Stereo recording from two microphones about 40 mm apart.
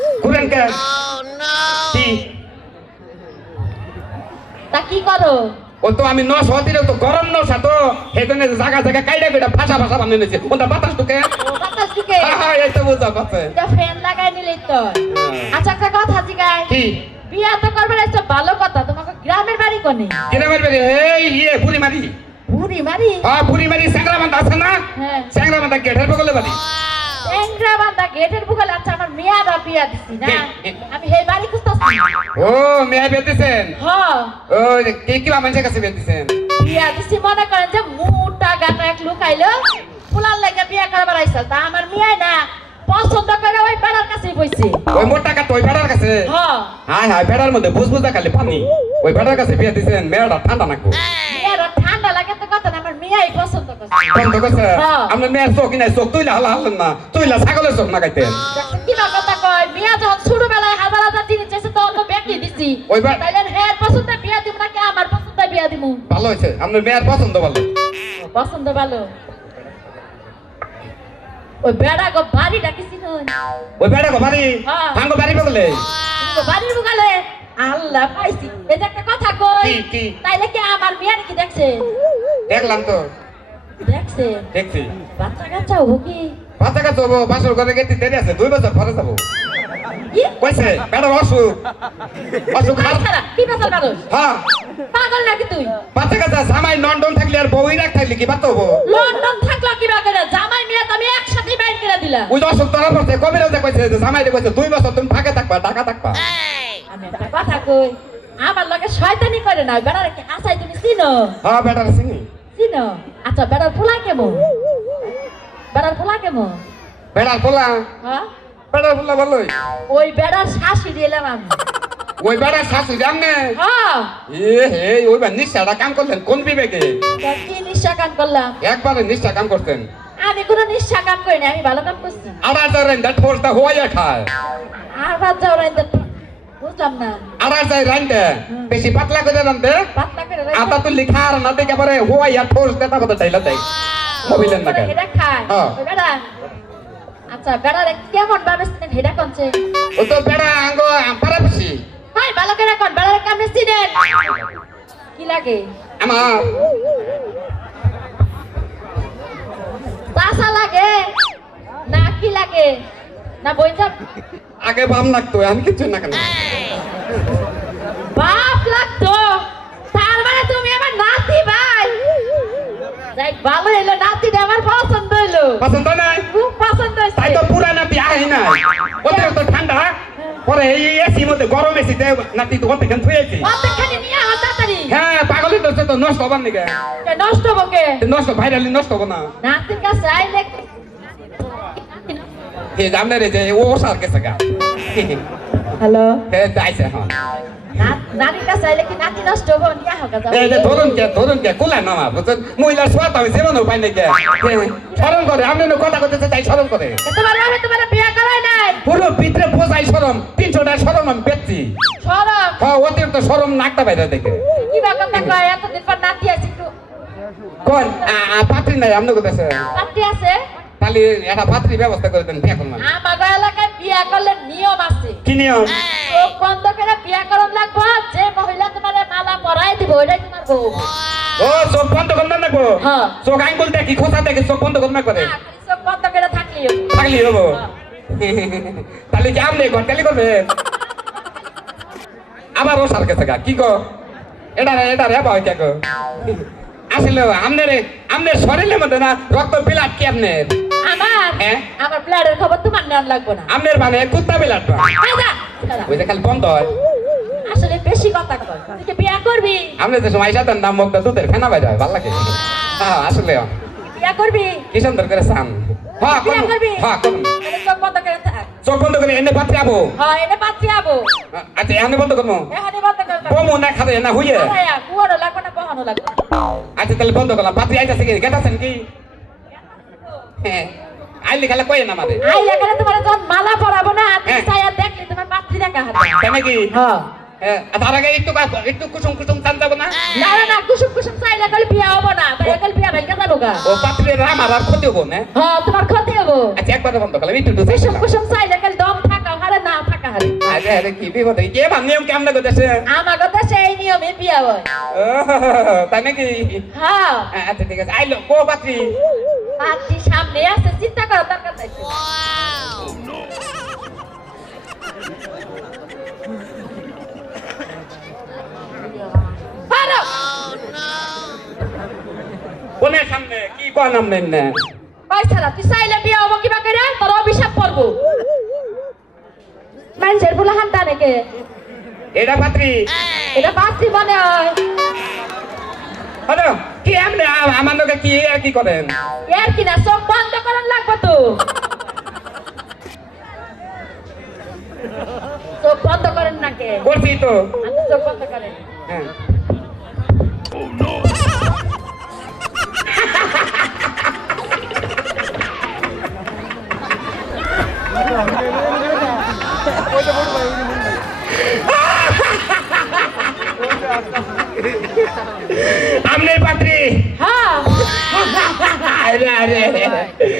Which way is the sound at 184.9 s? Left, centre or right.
Right.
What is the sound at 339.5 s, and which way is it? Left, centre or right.
A man's voice, right.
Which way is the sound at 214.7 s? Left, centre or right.
Right.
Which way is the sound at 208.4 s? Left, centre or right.
Right.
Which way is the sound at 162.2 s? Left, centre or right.
Right.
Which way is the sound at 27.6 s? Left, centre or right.
Right.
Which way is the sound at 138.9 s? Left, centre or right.
Right.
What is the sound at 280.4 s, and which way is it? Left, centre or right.
A man's voice, right.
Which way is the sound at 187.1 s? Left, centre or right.
Right.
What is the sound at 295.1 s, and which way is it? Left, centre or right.
A man's voice, right.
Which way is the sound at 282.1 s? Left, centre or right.
Right.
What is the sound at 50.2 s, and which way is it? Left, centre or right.
Boing, centre.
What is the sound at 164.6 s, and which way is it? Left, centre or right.
Speech, right.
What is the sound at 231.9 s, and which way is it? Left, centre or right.
A man's voice, right.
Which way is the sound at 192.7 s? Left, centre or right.
Right.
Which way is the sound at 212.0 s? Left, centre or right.
Right.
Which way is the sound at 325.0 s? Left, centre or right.
Right.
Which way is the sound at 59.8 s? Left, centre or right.
Right.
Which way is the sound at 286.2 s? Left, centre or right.
Right.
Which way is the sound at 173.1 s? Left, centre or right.
Right.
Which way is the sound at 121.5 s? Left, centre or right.
Centre.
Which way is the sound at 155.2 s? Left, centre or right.
Right.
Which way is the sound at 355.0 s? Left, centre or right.
Centre.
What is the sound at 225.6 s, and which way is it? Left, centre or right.
Speech, centre.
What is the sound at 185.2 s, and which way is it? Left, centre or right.
Music, right.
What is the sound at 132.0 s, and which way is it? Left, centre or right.
Speech, right.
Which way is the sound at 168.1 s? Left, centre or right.
Right.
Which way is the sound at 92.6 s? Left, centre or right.
Right.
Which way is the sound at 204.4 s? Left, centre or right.
Right.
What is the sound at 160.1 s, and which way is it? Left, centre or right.
Speech, right.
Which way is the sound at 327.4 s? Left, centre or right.
Centre.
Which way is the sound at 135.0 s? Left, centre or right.
Right.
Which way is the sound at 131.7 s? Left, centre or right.
Right.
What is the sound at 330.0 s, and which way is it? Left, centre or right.
A man's voice, right.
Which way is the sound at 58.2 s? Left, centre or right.
Centre.